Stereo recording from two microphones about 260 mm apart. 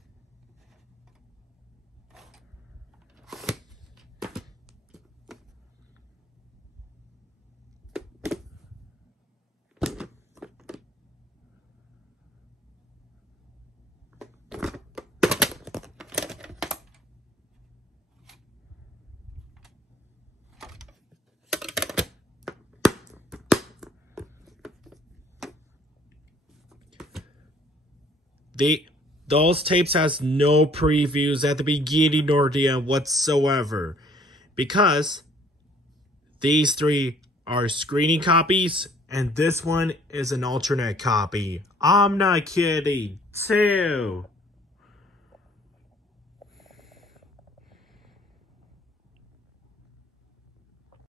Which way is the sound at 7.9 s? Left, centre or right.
Centre.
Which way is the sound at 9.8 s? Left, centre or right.
Centre.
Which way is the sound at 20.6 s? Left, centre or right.
Centre.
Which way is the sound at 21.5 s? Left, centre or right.
Centre.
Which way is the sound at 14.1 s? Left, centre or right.
Centre.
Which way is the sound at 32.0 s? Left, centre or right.
Centre.